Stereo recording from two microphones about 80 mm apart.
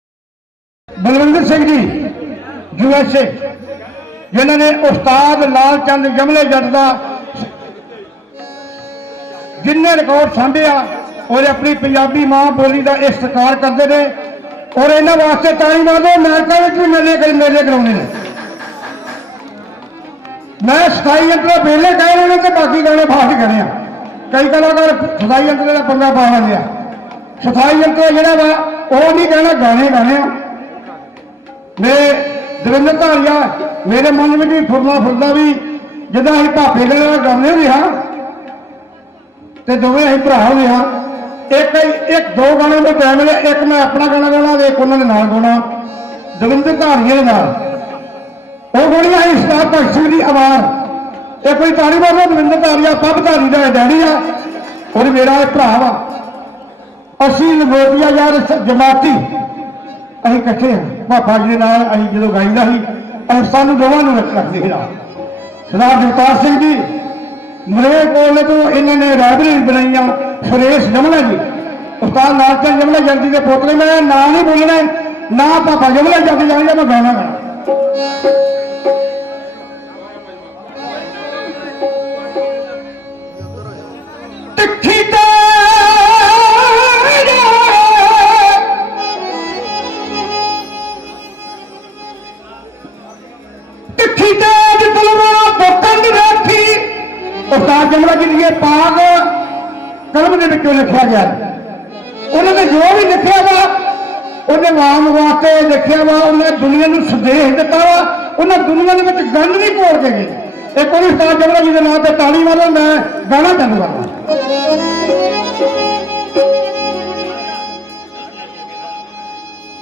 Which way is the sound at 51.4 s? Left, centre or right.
Right.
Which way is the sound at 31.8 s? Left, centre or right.
Right.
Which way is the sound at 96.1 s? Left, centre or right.
Right.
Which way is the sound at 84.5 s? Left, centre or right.
Right.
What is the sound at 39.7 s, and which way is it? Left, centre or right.
Music, right.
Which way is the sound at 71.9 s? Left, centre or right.
Right.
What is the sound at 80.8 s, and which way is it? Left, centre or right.
Music, right.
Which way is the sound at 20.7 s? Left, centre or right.
Right.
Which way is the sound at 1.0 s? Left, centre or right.
Right.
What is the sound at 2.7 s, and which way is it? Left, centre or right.
A man's voice, right.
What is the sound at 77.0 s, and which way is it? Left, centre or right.
Music, right.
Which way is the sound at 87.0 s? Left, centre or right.
Right.